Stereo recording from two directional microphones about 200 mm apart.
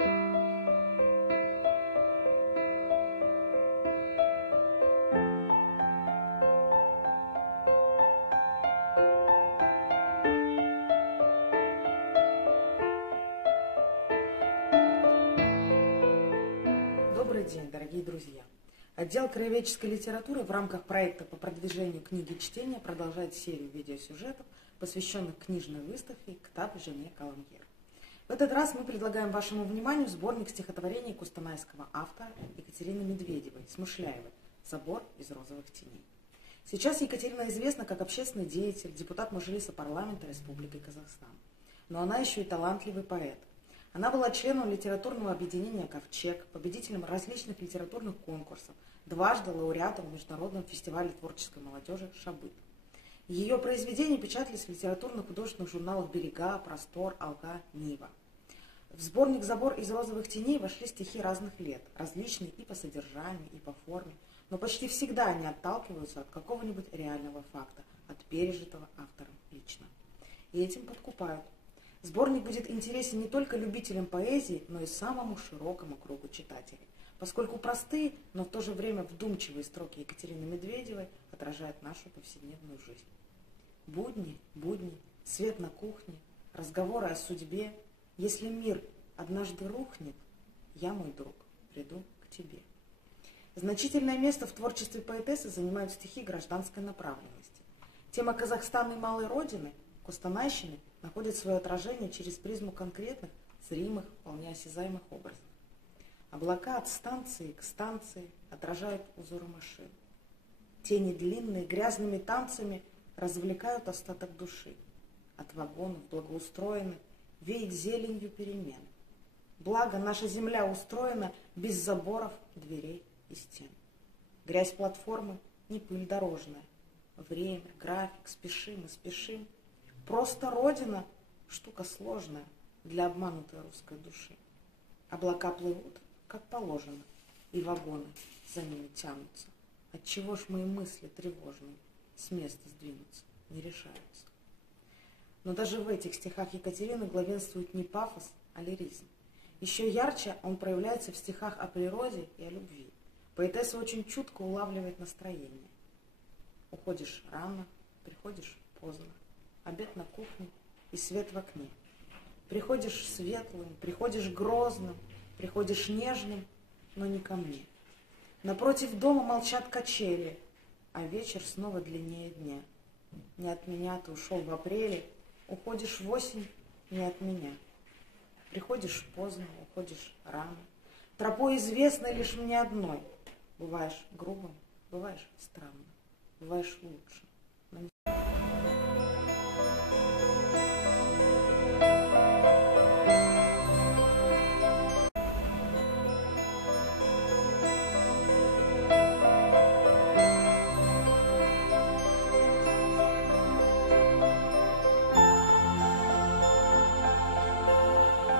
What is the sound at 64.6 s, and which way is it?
Speech, 15° left (ahead or behind).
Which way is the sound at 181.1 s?
15° left (ahead or behind).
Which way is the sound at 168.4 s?
15° left (ahead or behind).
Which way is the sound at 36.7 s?
15° left (ahead or behind).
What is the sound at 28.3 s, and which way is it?
A woman's voice, 15° left (ahead or behind).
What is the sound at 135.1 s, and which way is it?
Speech, 15° left (ahead or behind).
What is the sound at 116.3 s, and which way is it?
Speech, 15° left (ahead or behind).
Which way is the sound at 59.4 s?
15° left (ahead or behind).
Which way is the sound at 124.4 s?
15° left (ahead or behind).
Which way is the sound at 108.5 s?
15° left (ahead or behind).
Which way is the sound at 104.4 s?
15° left (ahead or behind).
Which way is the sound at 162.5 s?
15° left (ahead or behind).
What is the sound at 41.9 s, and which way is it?
A woman's voice, 15° left (ahead or behind).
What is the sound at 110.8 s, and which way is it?
A woman's voice, 15° left (ahead or behind).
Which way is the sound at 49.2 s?
15° left (ahead or behind).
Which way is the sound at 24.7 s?
15° left (ahead or behind).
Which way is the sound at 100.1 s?
15° left (ahead or behind).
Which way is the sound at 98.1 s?
15° left (ahead or behind).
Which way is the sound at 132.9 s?
15° left (ahead or behind).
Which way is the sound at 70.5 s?
15° left (ahead or behind).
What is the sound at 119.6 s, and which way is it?
Speech, 15° left (ahead or behind).